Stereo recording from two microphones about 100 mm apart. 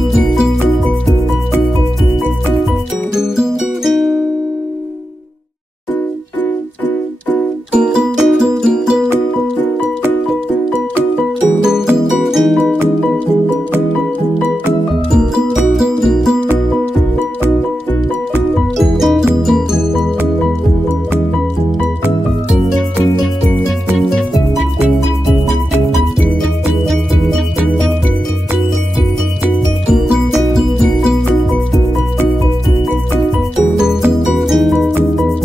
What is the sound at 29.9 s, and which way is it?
Music, 5° right (ahead or behind).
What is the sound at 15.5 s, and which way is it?
Music, 5° right (ahead or behind).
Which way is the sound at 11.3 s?
5° right (ahead or behind).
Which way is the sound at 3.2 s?
5° right (ahead or behind).